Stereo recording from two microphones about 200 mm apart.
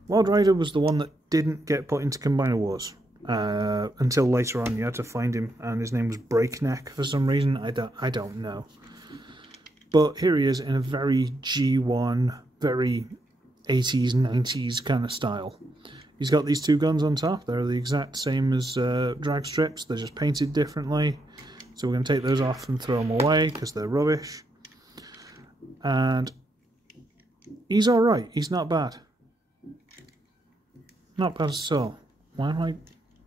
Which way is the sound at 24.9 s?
15° right (ahead or behind).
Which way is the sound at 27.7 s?
20° right (ahead or behind).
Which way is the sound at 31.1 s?
25° right (ahead or behind).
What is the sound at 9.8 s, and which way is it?
Speech, 20° right (ahead or behind).